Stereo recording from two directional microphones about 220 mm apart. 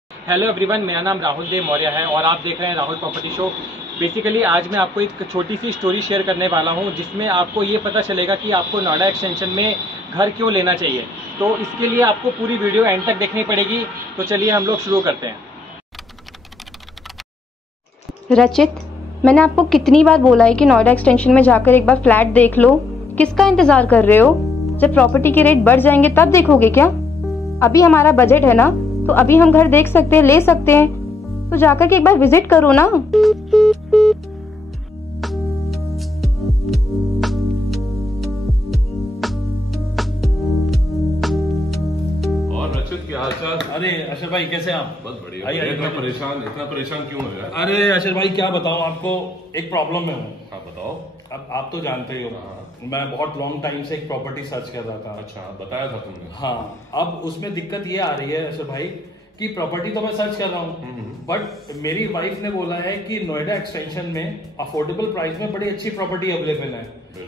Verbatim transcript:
Hello everyone, मेरा नाम राहुल देव मौर्य है और आप देख रहे हैं राहुल प्रॉपर्टी शो। बेसिकली आज मैं आपको एक छोटी सी स्टोरी शेयर करने वाला हूं जिसमें आपको ये पता चलेगा कि आपको नोएडा एक्सटेंशन में घर क्यों लेना चाहिए। तो इसके लिए आपको पूरी वीडियो एंड तक देखनी पड़ेगी। तो चलिए हम लोग शुरू करते हैं। रचित, मैंने आपको कितनी बार बोला है कि नोएडा एक्सटेंशन में जाकर एक बार फ्लैट देख लो। किसका इंतजार कर रहे हो? जब प्रॉपर्टी के रेट बढ़ जाएंगे तब देखोगे क्या? अभी हमारा बजट है ना, तो अभी हम घर देख सकते हैं, ले सकते हैं। तो जाकर के एक बार विजिट करो ना। और रचित, क्या हाल चाल? अरे अशर भाई, कैसे हैं आप? बस बढ़िया। आइए, इतना परेशान इतना परेशान क्यों हो यार? अरे अशर भाई, क्या बताऊं आपको, एक प्रॉब्लम में हूँ। हाँ बताओ। अब आप तो जानते ही हो, मैं बहुत लॉन्ग टाइम से एक प्रॉपर्टी सर्च कर रहा था। अच्छा, बताया था तुमने। हाँ, अब उसमें दिक्कत ये आ रही है अशर भाई कि प्रॉपर्टी तो मैं सर्च कर रहा हूँ, बट मेरी वाइफ ने बोला है कि नोएडा एक्सटेंशन में अफोर्डेबल प्राइस में बड़ी अच्छी प्रॉपर्टी अवेलेबल है।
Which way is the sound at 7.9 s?
20° right (ahead or behind).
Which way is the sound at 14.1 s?
15° right (ahead or behind).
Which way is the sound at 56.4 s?
20° left (ahead or behind).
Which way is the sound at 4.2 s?
10° right (ahead or behind).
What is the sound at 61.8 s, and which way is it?
A man's voice, 15° left (ahead or behind).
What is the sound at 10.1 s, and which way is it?
A man's voice, 20° right (ahead or behind).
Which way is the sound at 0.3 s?
15° right (ahead or behind).